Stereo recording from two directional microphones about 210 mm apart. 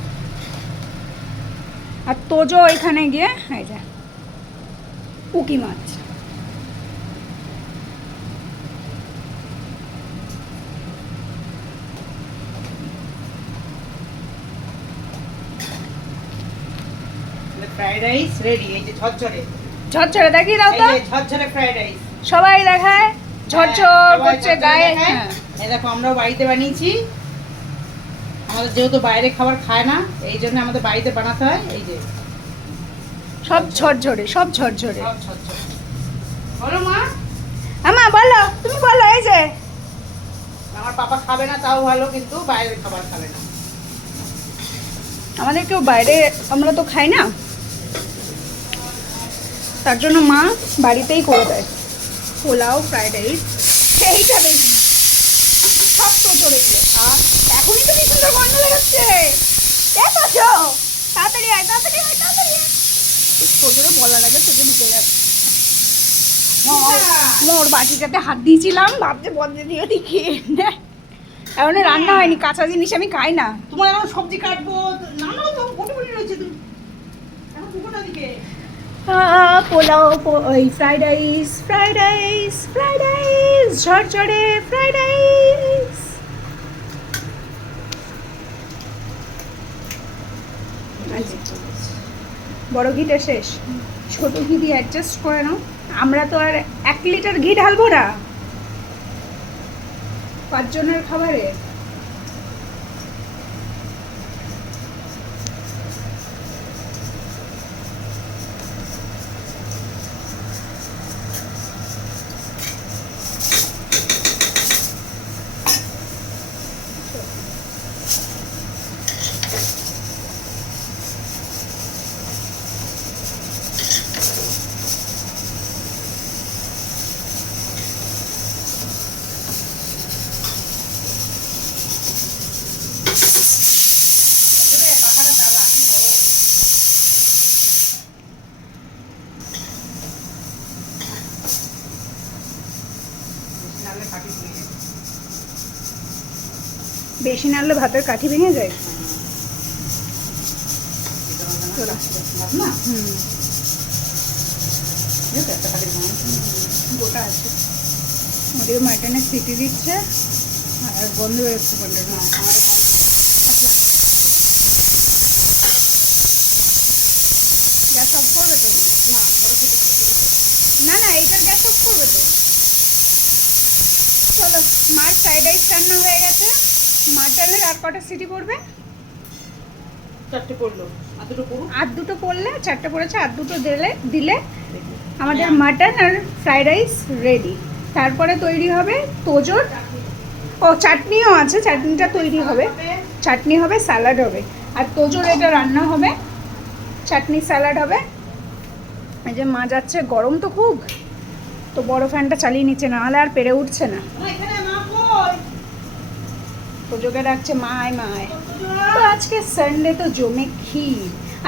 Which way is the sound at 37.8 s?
5° right (ahead or behind).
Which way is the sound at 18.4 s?
25° right (ahead or behind).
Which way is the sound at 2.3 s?
10° right (ahead or behind).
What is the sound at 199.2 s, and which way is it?
A woman's voice, 5° right (ahead or behind).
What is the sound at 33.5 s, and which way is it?
A woman's voice, centre (ahead or behind).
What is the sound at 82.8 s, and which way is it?
Speech, 10° right (ahead or behind).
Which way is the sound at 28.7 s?
20° right (ahead or behind).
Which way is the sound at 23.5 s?
5° right (ahead or behind).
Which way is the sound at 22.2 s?
5° right (ahead or behind).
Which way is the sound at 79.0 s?
5° right (ahead or behind).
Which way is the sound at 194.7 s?
Centre (ahead or behind).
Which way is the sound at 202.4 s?
5° right (ahead or behind).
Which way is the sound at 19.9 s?
Centre (ahead or behind).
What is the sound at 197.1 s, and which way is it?
A woman's voice, 5° right (ahead or behind).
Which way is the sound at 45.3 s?
5° right (ahead or behind).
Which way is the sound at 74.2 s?
15° right (ahead or behind).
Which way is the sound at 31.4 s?
25° right (ahead or behind).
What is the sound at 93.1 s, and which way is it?
A woman's voice, 10° left (ahead or behind).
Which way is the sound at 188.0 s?
Centre (ahead or behind).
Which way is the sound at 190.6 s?
10° right (ahead or behind).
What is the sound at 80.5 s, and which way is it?
Female singing, 15° right (ahead or behind).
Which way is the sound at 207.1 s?
Centre (ahead or behind).